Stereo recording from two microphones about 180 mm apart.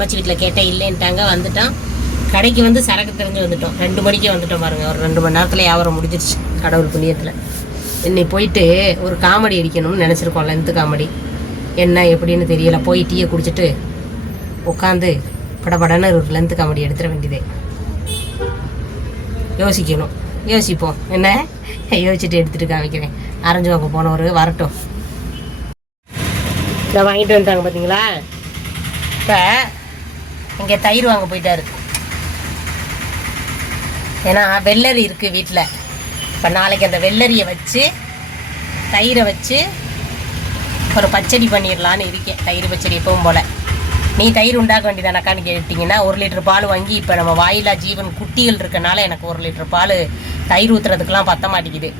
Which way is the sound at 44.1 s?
10° left (ahead or behind).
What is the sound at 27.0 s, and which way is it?
Speech, 5° left (ahead or behind).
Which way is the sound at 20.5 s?
Centre (ahead or behind).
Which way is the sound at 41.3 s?
15° left (ahead or behind).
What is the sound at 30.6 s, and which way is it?
Speech, 10° left (ahead or behind).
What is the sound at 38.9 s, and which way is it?
Speech, 20° left (ahead or behind).